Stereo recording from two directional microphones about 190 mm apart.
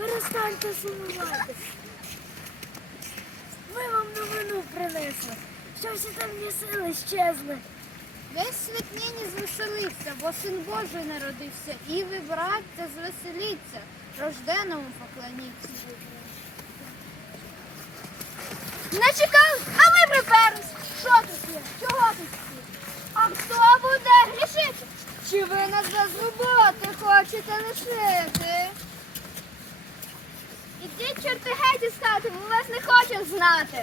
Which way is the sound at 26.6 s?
20° right (ahead or behind).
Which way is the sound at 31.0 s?
5° left (ahead or behind).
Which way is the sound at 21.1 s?
5° right (ahead or behind).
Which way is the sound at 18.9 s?
Centre (ahead or behind).